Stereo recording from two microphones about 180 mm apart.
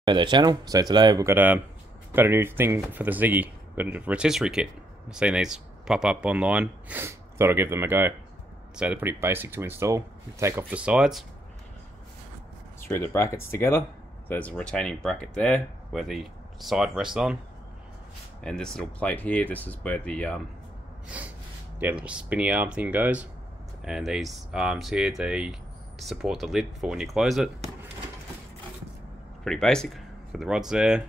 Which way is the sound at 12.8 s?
15° left (ahead or behind).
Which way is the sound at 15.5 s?
Centre (ahead or behind).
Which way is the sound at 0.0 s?
25° right (ahead or behind).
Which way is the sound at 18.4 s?
5° left (ahead or behind).